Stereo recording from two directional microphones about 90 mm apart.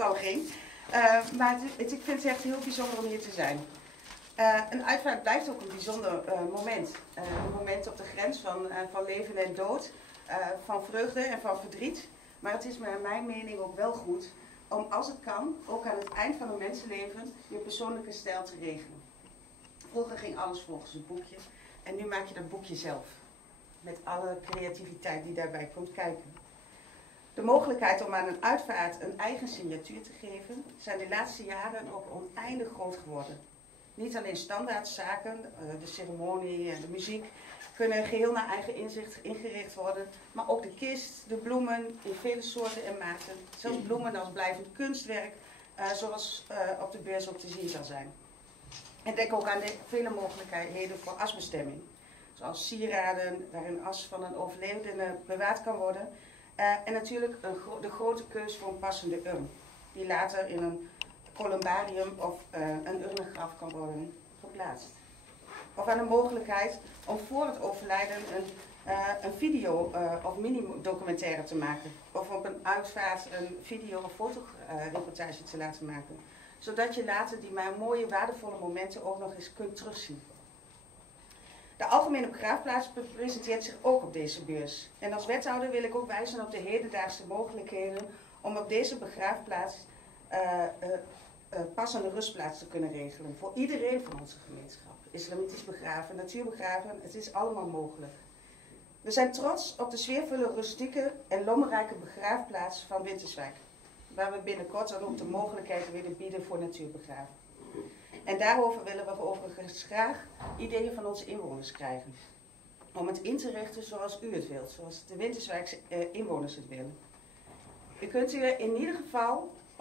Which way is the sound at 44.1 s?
15° right (ahead or behind).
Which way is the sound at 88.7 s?
15° right (ahead or behind).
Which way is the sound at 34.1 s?
20° right (ahead or behind).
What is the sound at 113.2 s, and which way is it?
Speech, 15° right (ahead or behind).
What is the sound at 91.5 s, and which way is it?
Speech, 30° right (ahead or behind).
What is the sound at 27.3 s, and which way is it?
Speech, 20° right (ahead or behind).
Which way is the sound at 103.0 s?
20° right (ahead or behind).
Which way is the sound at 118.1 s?
20° right (ahead or behind).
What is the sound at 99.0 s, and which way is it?
Speech, 30° right (ahead or behind).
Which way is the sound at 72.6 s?
20° right (ahead or behind).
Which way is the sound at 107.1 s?
15° right (ahead or behind).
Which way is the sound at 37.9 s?
20° right (ahead or behind).